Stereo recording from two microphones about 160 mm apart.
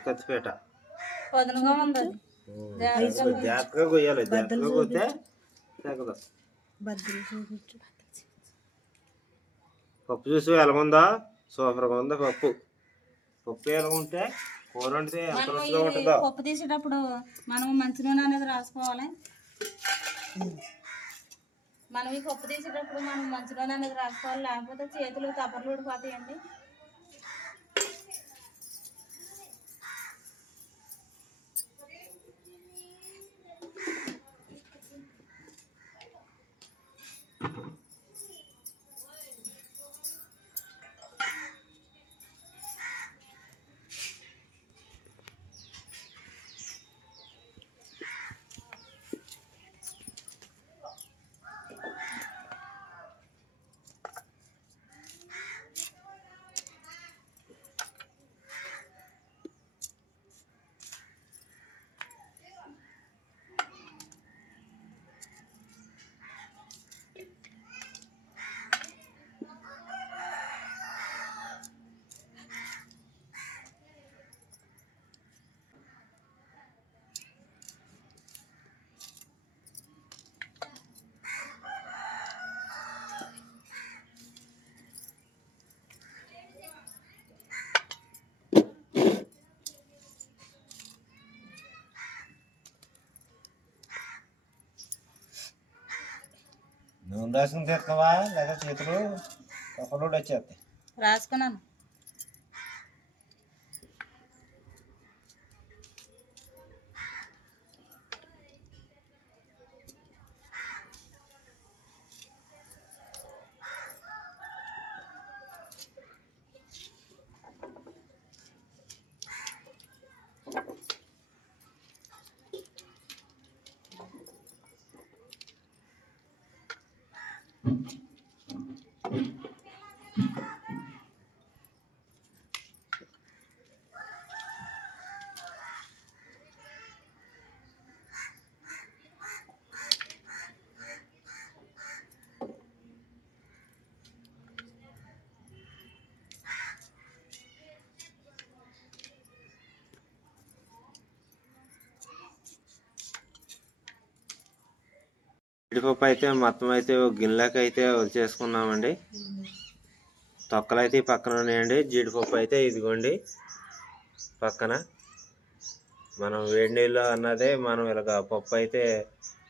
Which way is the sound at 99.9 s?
20° right (ahead or behind).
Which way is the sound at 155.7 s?
10° left (ahead or behind).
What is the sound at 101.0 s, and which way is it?
A woman's voice, 70° left (ahead or behind).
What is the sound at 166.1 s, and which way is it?
Speech, 10° left (ahead or behind).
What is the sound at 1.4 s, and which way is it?
A woman's voice, 70° left (ahead or behind).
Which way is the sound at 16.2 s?
90° left.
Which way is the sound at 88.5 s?
40° left (ahead or behind).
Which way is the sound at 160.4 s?
10° left (ahead or behind).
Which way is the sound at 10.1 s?
5° left (ahead or behind).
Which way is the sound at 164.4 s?
10° left (ahead or behind).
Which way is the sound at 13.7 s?
10° left (ahead or behind).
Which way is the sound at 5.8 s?
10° right (ahead or behind).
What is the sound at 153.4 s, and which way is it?
Cutlery, 5° right (ahead or behind).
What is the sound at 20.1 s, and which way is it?
Cutlery, 10° right (ahead or behind).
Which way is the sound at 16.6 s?
75° left (ahead or behind).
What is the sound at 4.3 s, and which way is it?
Speech, 10° left (ahead or behind).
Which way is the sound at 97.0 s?
25° right (ahead or behind).